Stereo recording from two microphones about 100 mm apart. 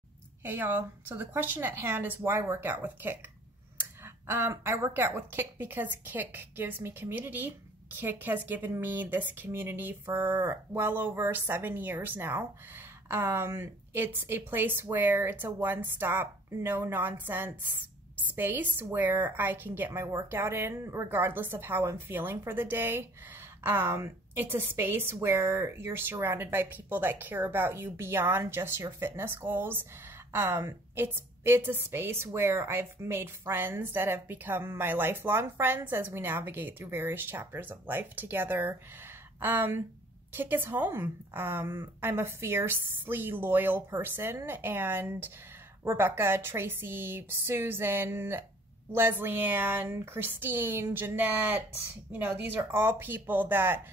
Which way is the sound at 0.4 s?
20° right (ahead or behind).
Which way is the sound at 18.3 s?
20° right (ahead or behind).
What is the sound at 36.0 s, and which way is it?
A woman's voice, 20° right (ahead or behind).